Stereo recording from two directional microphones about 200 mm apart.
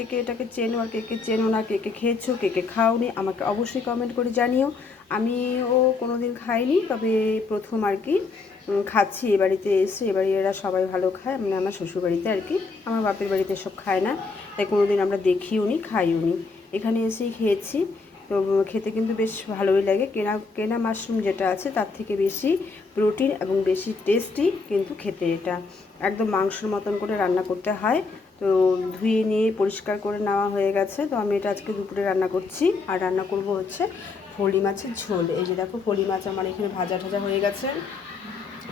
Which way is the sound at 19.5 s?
10° left (ahead or behind).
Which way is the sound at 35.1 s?
15° left (ahead or behind).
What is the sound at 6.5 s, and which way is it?
Speech, 10° left (ahead or behind).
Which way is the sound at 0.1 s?
5° left (ahead or behind).